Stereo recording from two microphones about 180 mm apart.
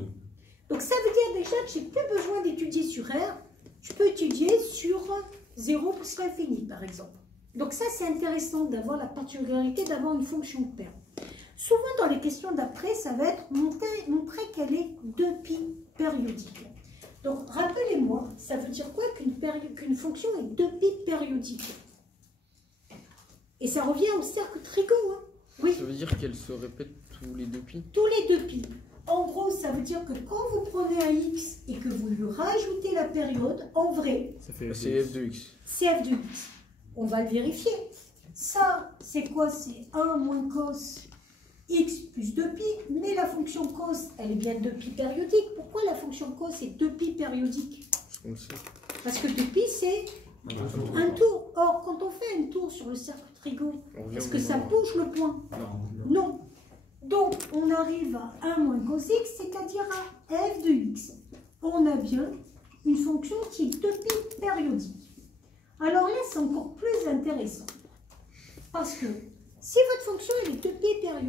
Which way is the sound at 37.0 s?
25° right (ahead or behind).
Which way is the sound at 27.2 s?
10° right (ahead or behind).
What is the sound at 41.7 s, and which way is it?
A woman's voice, 15° right (ahead or behind).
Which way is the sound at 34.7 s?
5° left (ahead or behind).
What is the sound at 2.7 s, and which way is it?
A woman's voice, 20° right (ahead or behind).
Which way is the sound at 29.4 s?
25° right (ahead or behind).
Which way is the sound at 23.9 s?
25° right (ahead or behind).